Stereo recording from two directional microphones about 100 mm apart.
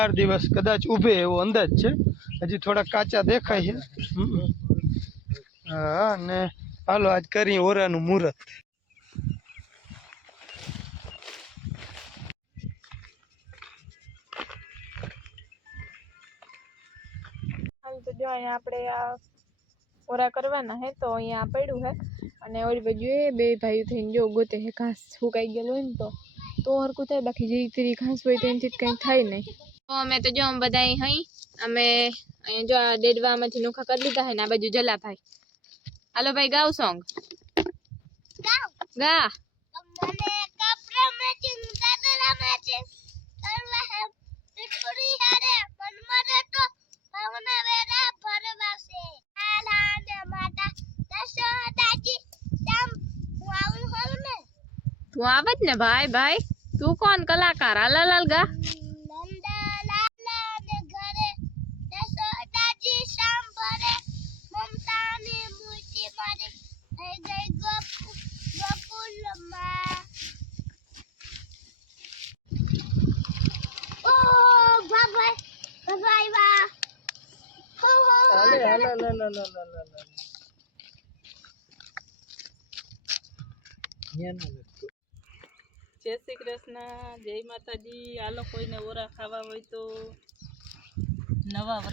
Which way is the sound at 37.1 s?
40° right (ahead or behind).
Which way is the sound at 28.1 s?
30° right (ahead or behind).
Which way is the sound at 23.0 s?
25° right (ahead or behind).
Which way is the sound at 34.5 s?
10° right (ahead or behind).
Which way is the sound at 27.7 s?
20° right (ahead or behind).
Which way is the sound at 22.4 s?
65° right (ahead or behind).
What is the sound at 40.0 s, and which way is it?
Child singing, 30° right (ahead or behind).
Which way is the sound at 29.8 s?
5° right (ahead or behind).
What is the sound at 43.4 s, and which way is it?
Child singing, 20° right (ahead or behind).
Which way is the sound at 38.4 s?
10° right (ahead or behind).